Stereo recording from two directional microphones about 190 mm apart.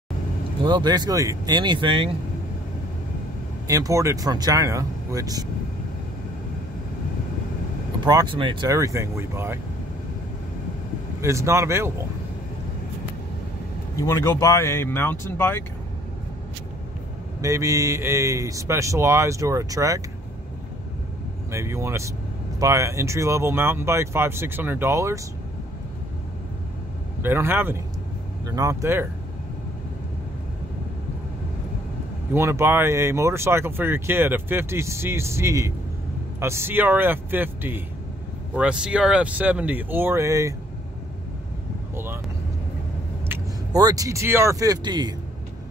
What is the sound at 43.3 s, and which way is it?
Speech, 20° right (ahead or behind).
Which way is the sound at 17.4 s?
15° right (ahead or behind).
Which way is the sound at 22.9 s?
15° right (ahead or behind).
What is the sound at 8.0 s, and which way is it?
Speech, 20° right (ahead or behind).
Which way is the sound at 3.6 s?
15° right (ahead or behind).